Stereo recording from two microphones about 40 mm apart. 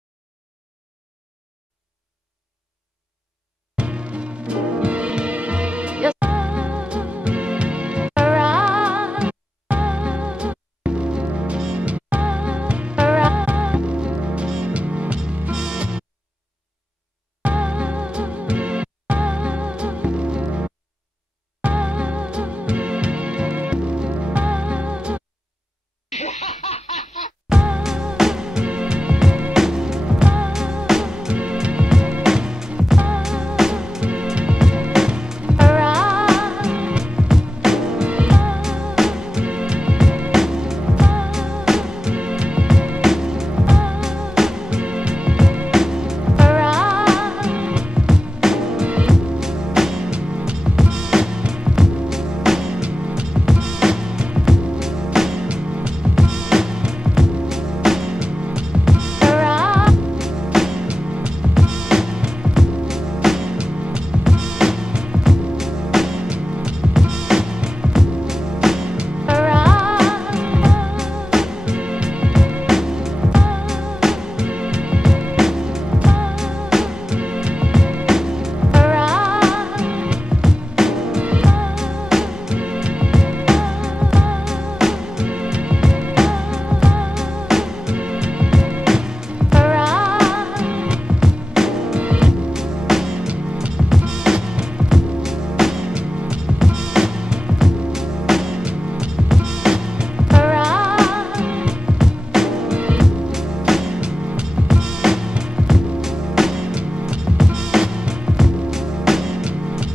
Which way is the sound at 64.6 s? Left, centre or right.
Centre.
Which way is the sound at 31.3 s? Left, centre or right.
Right.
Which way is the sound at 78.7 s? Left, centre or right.
Right.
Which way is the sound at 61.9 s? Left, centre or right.
Centre.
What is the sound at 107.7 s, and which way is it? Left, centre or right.
Music, centre.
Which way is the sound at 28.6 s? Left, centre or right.
Right.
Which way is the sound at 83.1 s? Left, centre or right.
Centre.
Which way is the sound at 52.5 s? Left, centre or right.
Centre.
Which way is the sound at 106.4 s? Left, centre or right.
Centre.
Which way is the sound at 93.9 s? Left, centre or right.
Centre.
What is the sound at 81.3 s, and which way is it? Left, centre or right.
Music, right.